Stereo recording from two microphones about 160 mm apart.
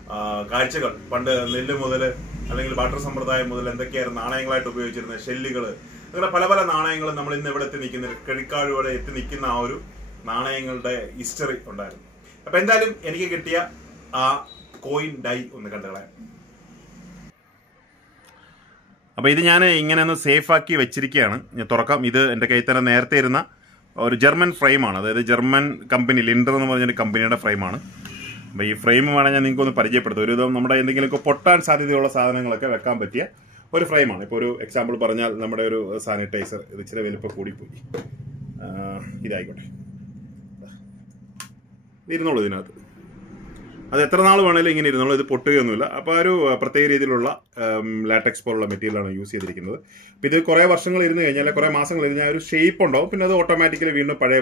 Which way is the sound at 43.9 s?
45° right (ahead or behind).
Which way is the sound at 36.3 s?
50° right (ahead or behind).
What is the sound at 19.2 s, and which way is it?
A man's voice, 40° right (ahead or behind).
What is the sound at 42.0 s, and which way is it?
Speech, 55° right (ahead or behind).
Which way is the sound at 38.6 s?
65° right (ahead or behind).